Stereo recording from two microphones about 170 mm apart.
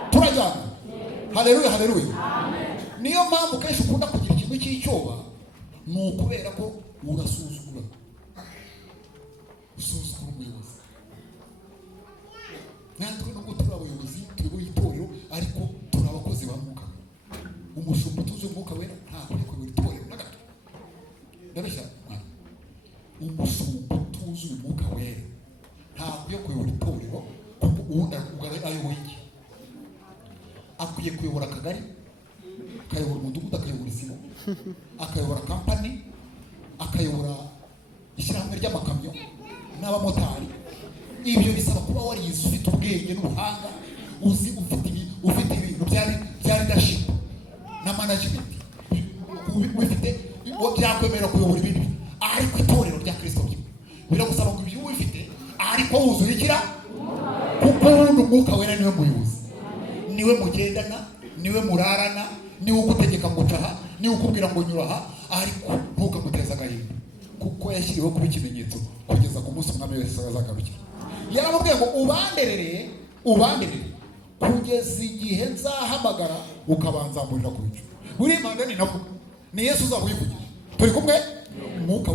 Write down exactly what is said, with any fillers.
turajyana. Haleluya, haleluya. Niyo mpamvu kenshi ukunda kugira ikintu cy'icyoba, ni ukubera ko urasuzugura. Usuzugura umuyobozi. Natwe nubwo turi abayobozi, turi itorero, ariko turi abakozi ba Mwuka. Umushumba tuzi Mwuka wera ntabwo ari kubera itorero na gato. Ndabeshya mwana. Umushumba tuzi Mwuka wera ntabwo yo kuyobora itorero, kuko uwundi ayoboye iki? Akwiye kuyobora akagari, akayobora umudugudu, akayobora isibo, akayobora kampani, akayobora ishyirahamwe ry'amakamyo n'abamotari. Ibyo bisaba kuba warize, ufite ubwenge n'ubuhanga, uzi ufite ufite ibintu byari byari leadership na management, ufite byakwemera kuyobora ibindi. Ariko itorero rya Kristo byo biragusaba ngo ibyo ufite ariko wuzurikira, kuko undi Mwuka wera niwe muyobozi, niwe mugendana, niwe murarana, niwe ugutegeka ngo caha, niwe ukubwira ngo nyura aha, ariko ntukamuteza agahinda, kuko yashyiriweho kuba ikimenyetso kugeza ku munsi umwami wese azagarukira. Yaramubwiye ngo ubanderere ubanderere kugeza igihe nzahamagara ukabanzamurira ku bicu. Buri Imana ni navuga ni Yesu uzabuyivugira. Turi kumwe Mwuka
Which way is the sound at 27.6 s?
40° left (ahead or behind).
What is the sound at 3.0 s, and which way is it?
Speech, 40° left (ahead or behind).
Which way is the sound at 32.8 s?
40° left (ahead or behind).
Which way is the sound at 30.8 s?
40° left (ahead or behind).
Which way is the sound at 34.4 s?
25° left (ahead or behind).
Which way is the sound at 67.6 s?
40° left (ahead or behind).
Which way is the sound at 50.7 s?
40° left (ahead or behind).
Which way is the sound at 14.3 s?
40° left (ahead or behind).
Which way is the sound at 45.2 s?
40° left (ahead or behind).